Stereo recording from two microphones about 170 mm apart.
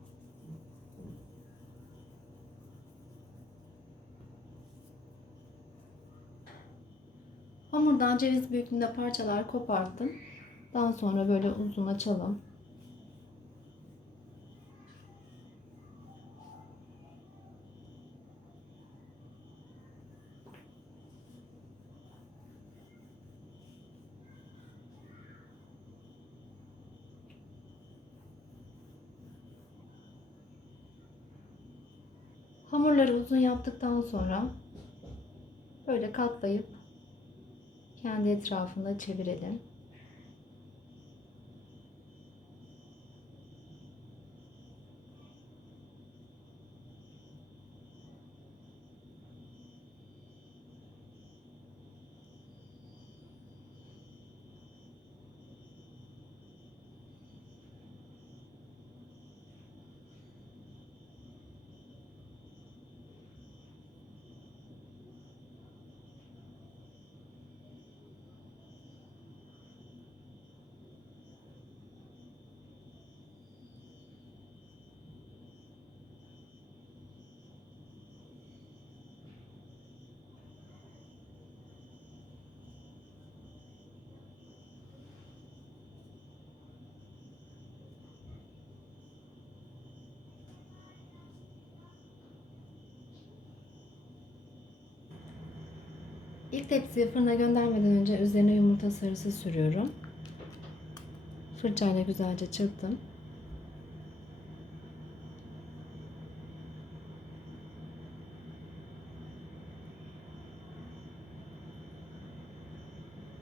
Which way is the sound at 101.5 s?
40° left (ahead or behind).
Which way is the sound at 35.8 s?
50° left (ahead or behind).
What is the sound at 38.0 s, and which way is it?
A woman's voice, 50° left (ahead or behind).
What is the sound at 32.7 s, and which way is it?
A woman's voice, 50° left (ahead or behind).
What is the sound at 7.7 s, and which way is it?
A woman's voice, 55° left (ahead or behind).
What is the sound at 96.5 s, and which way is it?
A woman's voice, 45° left (ahead or behind).